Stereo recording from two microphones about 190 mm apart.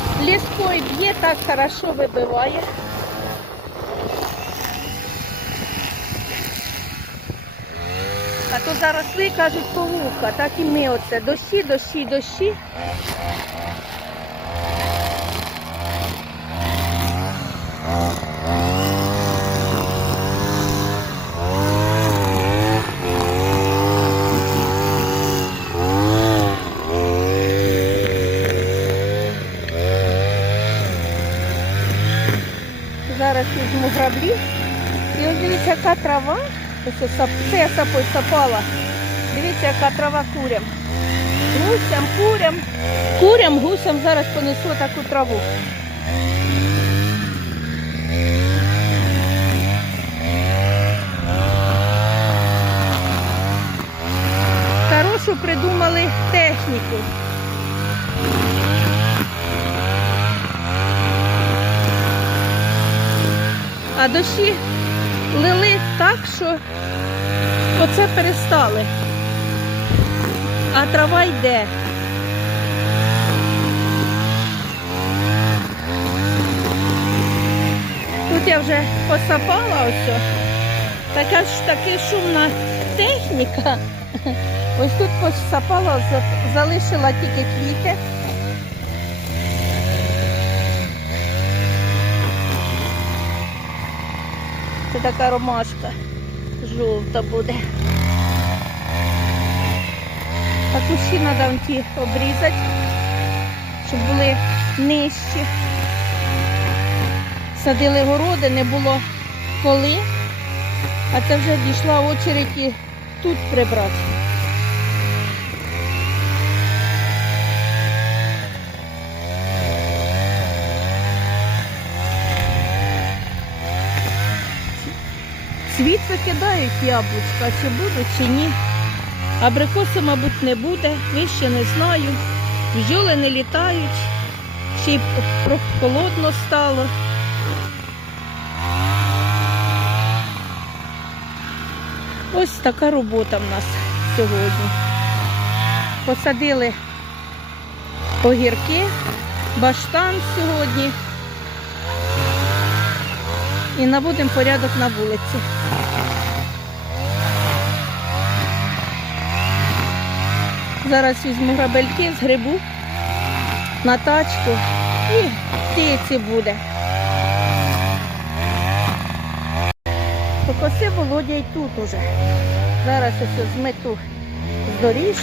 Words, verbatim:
Леской б'є, так хорошо вибиває. А то заросли, кажуть, полуха, так і ми оце. Дощі, дощі, дощі. Зараз візьму граблі. І ось дивіться, яка трава. Ось сап... Це я сапою сапала. Дивіться, яка трава курям. Гусям, курям. Курям, гусям зараз понесу таку траву. Хорошу придумали техніку. А дощі лили так, що оце перестали. А трава йде. Тут я вже посапала ось. Така ж таки шумна техніка. Ось тут посапала, залишила тільки квіти. Це така ромашка жовта буде. А кущі треба ті обрізати, щоб були нижчі. Садили городи, не було коли, а це вже дійшла очередь і тут прибрати. Цвіт викидають яблучка, чи будуть, чи ні. Абрикоси, мабуть, не буде, вище не знаю. Бджоли не літають, ще й прохолодно стало. Ось така робота в нас сьогодні. Посадили огірки, баштан сьогодні. І наводимо порядок на вулиці. Зараз візьму грабельки, згребу на тачку і сіяти буде. Покосив Володя і тут уже. Зараз ось змету з доріжки.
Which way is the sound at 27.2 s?
45° left (ahead or behind).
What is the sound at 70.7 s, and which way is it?
Speech, 25° left (ahead or behind).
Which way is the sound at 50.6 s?
45° left (ahead or behind).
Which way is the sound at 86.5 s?
15° left (ahead or behind).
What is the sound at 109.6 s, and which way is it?
Speech, 25° left (ahead or behind).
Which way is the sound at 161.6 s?
20° left (ahead or behind).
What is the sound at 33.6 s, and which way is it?
Vehicle, 75° left (ahead or behind).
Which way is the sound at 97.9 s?
80° left.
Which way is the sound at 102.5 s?
65° left (ahead or behind).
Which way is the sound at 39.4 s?
70° left (ahead or behind).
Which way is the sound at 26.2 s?
25° left (ahead or behind).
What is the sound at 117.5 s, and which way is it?
Chainsaw, 90° left.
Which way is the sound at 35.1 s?
70° left (ahead or behind).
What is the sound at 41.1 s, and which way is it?
Vehicle, 75° left (ahead or behind).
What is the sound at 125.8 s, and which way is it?
Speech, 15° left (ahead or behind).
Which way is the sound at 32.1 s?
75° left (ahead or behind).